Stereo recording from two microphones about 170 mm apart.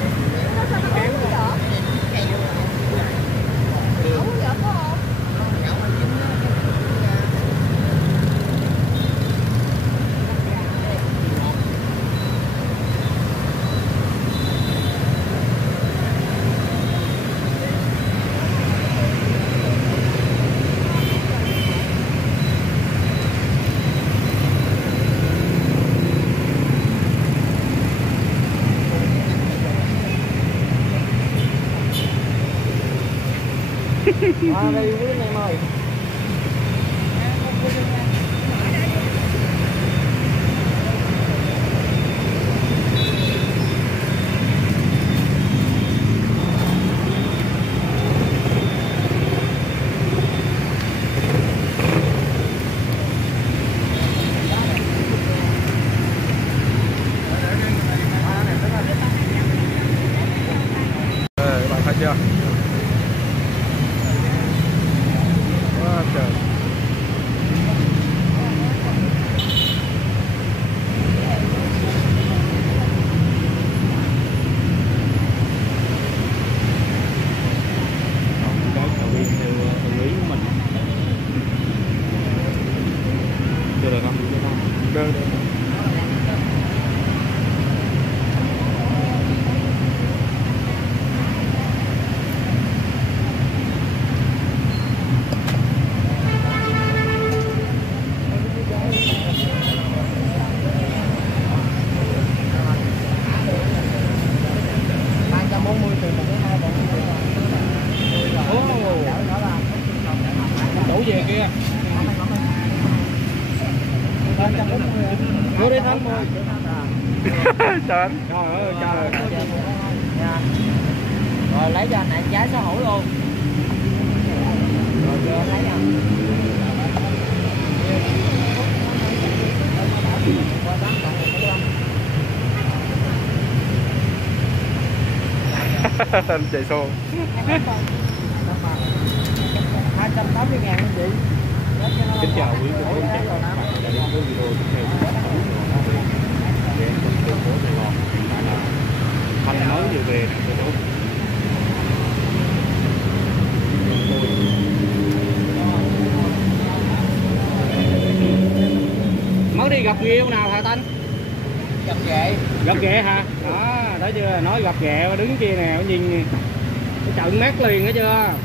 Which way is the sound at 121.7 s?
35° right (ahead or behind).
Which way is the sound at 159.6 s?
55° right (ahead or behind).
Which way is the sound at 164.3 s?
50° right (ahead or behind).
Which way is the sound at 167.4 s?
60° right (ahead or behind).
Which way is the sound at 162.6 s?
55° right (ahead or behind).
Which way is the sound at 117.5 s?
5° left (ahead or behind).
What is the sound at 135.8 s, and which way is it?
Vehicle, 5° left (ahead or behind).